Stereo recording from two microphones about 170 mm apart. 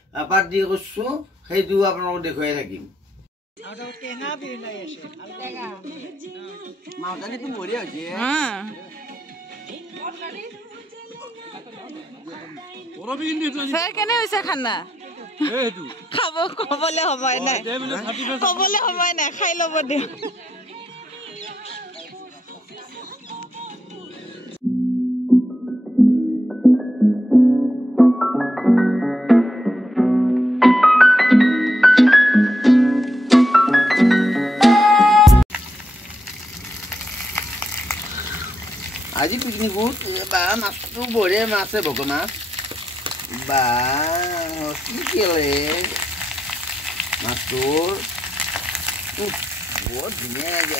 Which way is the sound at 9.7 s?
50° right (ahead or behind).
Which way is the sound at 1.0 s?
10° right (ahead or behind).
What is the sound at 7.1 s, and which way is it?
Speech, 5° left (ahead or behind).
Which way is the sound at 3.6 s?
90° left.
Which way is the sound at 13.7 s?
20° left (ahead or behind).